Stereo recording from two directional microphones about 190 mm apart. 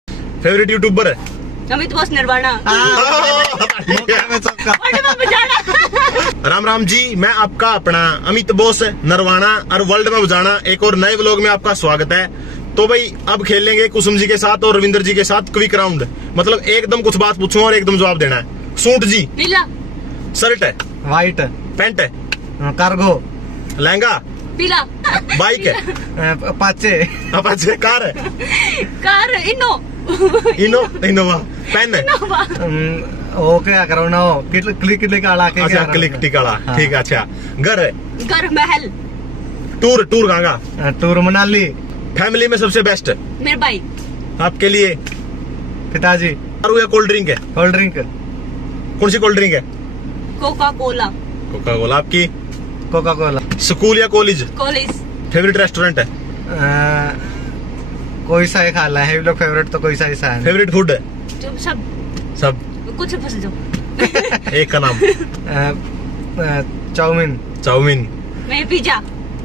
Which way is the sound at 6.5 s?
20° left (ahead or behind).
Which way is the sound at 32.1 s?
Centre (ahead or behind).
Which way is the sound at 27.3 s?
15° left (ahead or behind).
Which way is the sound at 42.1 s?
15° left (ahead or behind).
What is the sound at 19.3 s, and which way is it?
Speech, centre (ahead or behind).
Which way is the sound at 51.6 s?
15° left (ahead or behind).